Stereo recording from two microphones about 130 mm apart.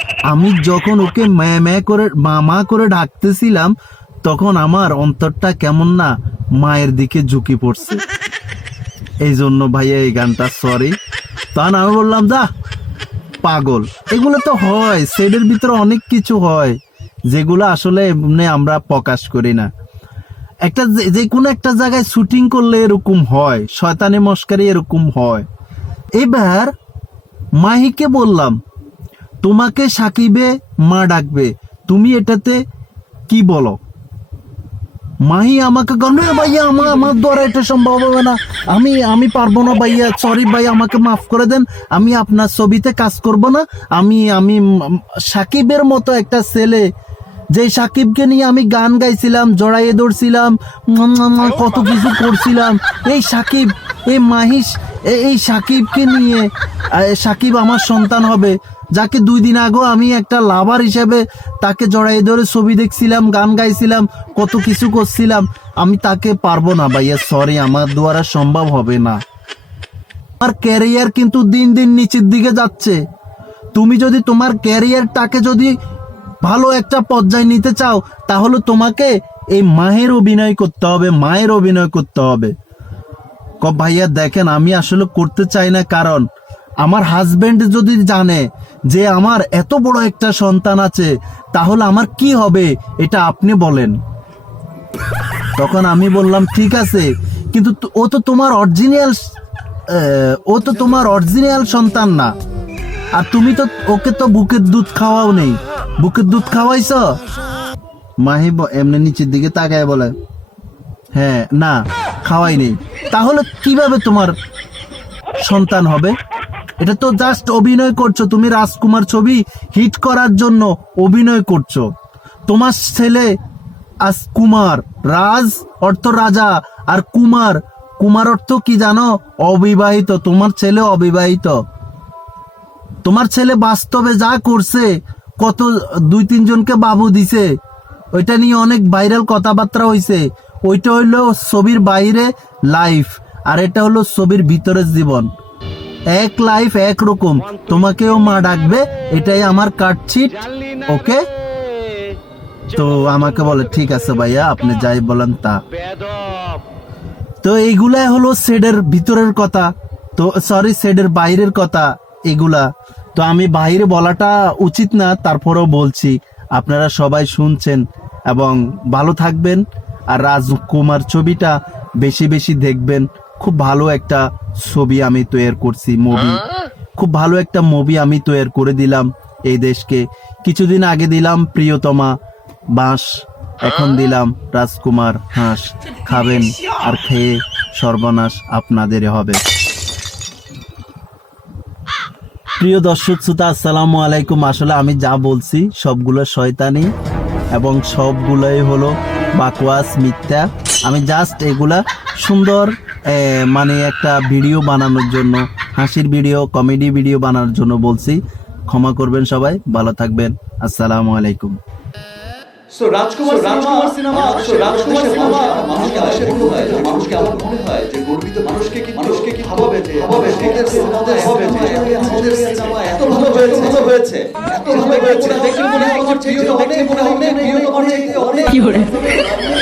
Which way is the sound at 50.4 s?
25° right (ahead or behind).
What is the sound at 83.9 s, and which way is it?
A man's voice, 25° left (ahead or behind).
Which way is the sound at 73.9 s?
20° left (ahead or behind).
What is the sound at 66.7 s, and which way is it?
Speech, centre (ahead or behind).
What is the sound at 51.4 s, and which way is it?
Speech, centre (ahead or behind).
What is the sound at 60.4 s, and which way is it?
Speech, 20° left (ahead or behind).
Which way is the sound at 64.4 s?
5° left (ahead or behind).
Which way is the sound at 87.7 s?
20° left (ahead or behind).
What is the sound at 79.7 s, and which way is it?
Speech, 15° left (ahead or behind).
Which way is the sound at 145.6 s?
Centre (ahead or behind).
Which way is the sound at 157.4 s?
20° left (ahead or behind).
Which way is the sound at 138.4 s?
15° left (ahead or behind).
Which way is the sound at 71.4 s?
25° left (ahead or behind).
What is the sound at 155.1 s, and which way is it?
Speech, 20° left (ahead or behind).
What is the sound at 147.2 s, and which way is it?
Speech, 5° left (ahead or behind).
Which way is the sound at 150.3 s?
Centre (ahead or behind).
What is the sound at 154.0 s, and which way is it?
Speech, centre (ahead or behind).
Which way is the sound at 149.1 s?
20° left (ahead or behind).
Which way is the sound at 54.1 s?
15° left (ahead or behind).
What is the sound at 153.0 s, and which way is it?
Speech, 20° left (ahead or behind).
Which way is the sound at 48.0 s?
20° left (ahead or behind).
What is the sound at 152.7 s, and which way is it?
Speech, 5° left (ahead or behind).